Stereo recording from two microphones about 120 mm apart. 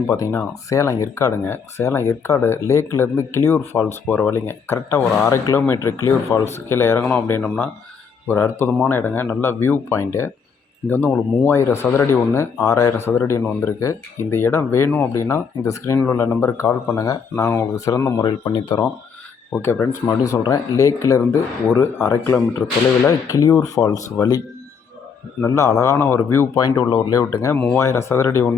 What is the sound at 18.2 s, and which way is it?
Speech, 40° left (ahead or behind).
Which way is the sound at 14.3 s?
20° left (ahead or behind).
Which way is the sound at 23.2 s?
30° left (ahead or behind).